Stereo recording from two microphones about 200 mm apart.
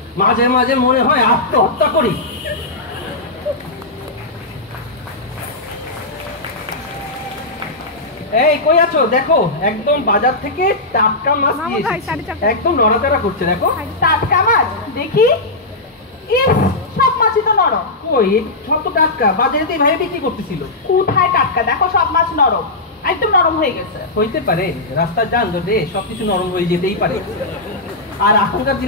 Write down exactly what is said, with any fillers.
মাঝে মাঝে মনে হয় আত্মহত্যা করি। এই কই আছো? দেখো একদম বাজার থেকে টাটকা মাছ দিয়েছি, একদম নড়াচড়া করছে। দেখো টাটকা মাছ, দেখি। ইস, সব মাছই তো নরম। কই, সব তো টাটকা, বাজারেতেই ভাই বিক্রি করতেছিল। কোথায় টাটকা? দেখো সব মাছ নরম, একদম নরম হয়ে গেছে। হইতে পারে, রাস্তার যানজটে সবকিছু নরম হয়ে যেতেই পারে। আর এখনকার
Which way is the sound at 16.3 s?
50° left (ahead or behind).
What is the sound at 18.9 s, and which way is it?
Speech, 45° left (ahead or behind).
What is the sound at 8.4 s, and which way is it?
Speech, 40° left (ahead or behind).